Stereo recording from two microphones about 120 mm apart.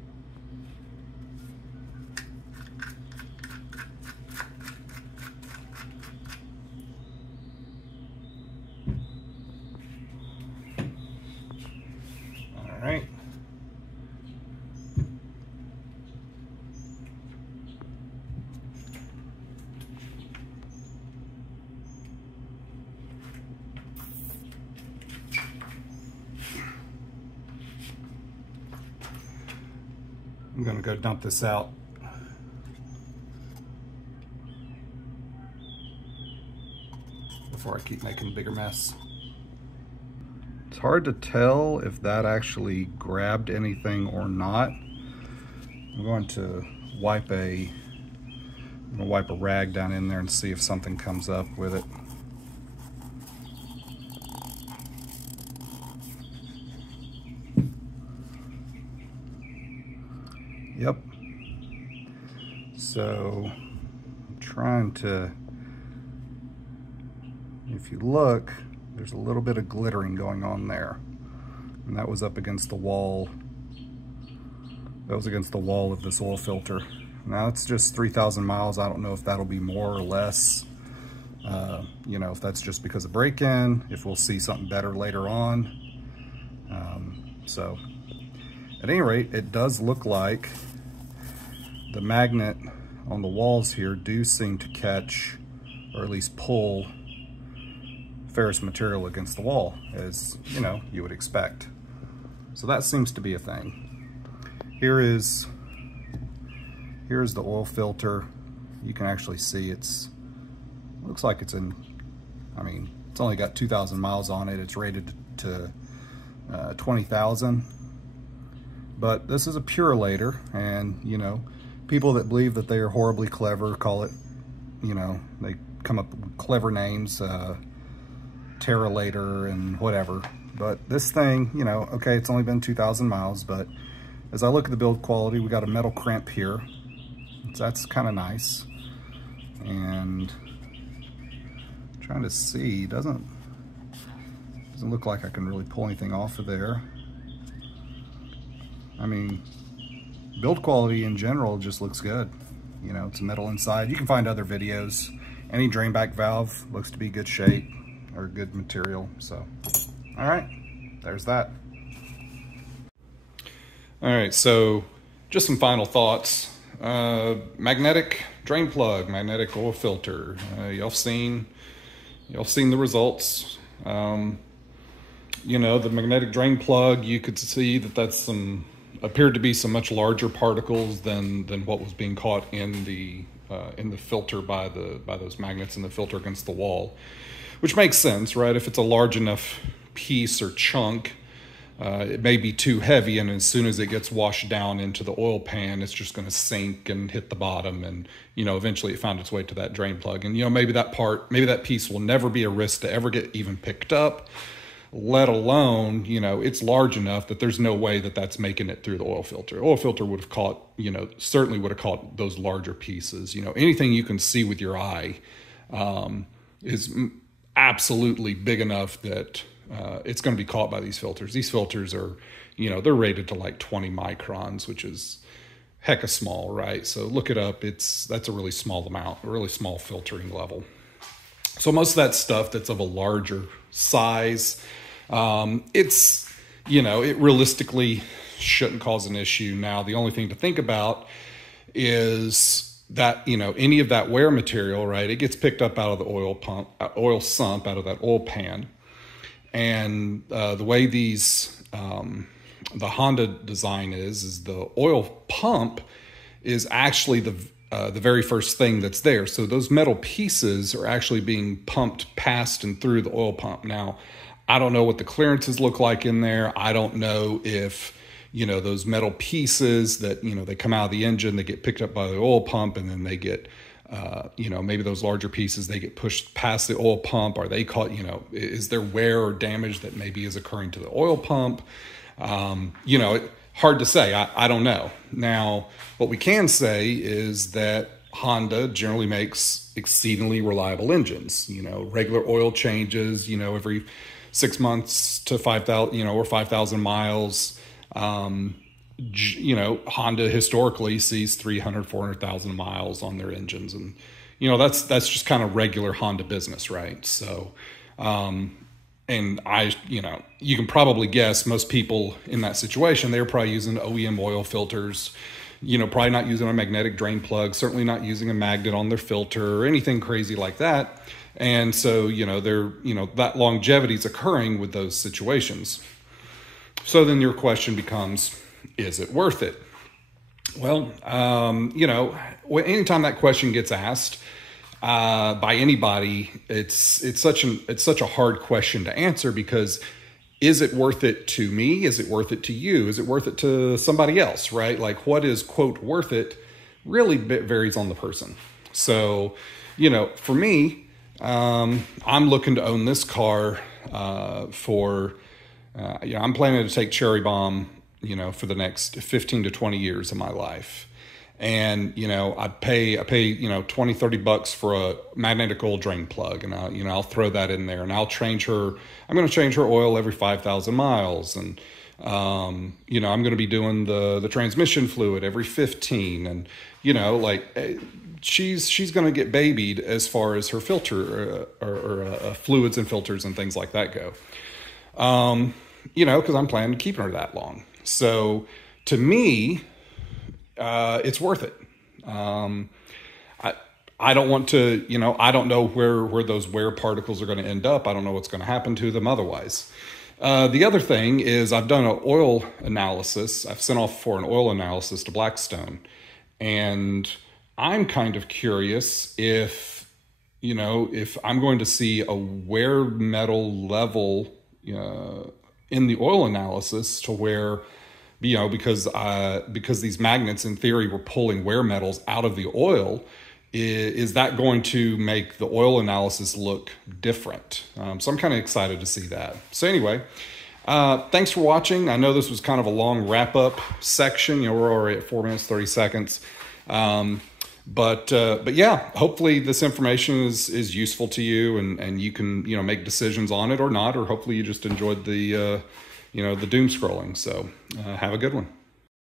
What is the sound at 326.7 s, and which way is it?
Speech, 10° left (ahead or behind).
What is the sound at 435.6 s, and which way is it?
Speech, centre (ahead or behind).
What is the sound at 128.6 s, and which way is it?
A man's voice, 35° right (ahead or behind).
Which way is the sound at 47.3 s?
10° right (ahead or behind).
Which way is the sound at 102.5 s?
40° right (ahead or behind).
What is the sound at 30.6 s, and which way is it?
Speech, 30° right (ahead or behind).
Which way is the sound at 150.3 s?
35° right (ahead or behind).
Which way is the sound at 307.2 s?
5° left (ahead or behind).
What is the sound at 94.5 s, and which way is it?
Speech, 25° right (ahead or behind).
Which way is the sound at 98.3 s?
20° right (ahead or behind).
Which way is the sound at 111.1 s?
40° right (ahead or behind).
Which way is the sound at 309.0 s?
5° left (ahead or behind).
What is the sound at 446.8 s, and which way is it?
Speech, 25° right (ahead or behind).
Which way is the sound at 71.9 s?
20° right (ahead or behind).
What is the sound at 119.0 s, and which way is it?
A man's voice, 30° right (ahead or behind).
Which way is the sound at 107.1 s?
30° right (ahead or behind).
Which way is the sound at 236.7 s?
5° right (ahead or behind).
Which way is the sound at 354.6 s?
5° left (ahead or behind).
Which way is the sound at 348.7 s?
5° right (ahead or behind).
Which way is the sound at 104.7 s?
25° right (ahead or behind).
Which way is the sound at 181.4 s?
10° left (ahead or behind).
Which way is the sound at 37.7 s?
55° right (ahead or behind).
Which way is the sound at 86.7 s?
20° right (ahead or behind).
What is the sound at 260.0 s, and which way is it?
Speech, centre (ahead or behind).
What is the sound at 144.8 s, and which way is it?
Speech, 35° right (ahead or behind).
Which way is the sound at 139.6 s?
35° right (ahead or behind).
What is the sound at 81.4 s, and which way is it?
Speech, 35° right (ahead or behind).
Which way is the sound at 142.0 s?
30° right (ahead or behind).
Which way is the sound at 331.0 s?
5° right (ahead or behind).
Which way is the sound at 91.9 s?
15° right (ahead or behind).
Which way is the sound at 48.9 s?
Centre (ahead or behind).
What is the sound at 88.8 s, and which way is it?
Speech, 20° right (ahead or behind).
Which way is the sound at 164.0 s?
5° left (ahead or behind).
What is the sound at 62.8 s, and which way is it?
Speech, 20° right (ahead or behind).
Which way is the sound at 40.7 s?
10° left (ahead or behind).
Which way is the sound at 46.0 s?
20° right (ahead or behind).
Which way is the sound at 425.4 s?
Centre (ahead or behind).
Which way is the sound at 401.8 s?
5° left (ahead or behind).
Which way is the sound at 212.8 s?
5° right (ahead or behind).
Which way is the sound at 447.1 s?
5° right (ahead or behind).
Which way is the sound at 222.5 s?
10° left (ahead or behind).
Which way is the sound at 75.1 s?
15° right (ahead or behind).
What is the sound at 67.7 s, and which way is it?
Speech, 20° right (ahead or behind).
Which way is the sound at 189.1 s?
5° left (ahead or behind).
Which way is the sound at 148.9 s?
35° right (ahead or behind).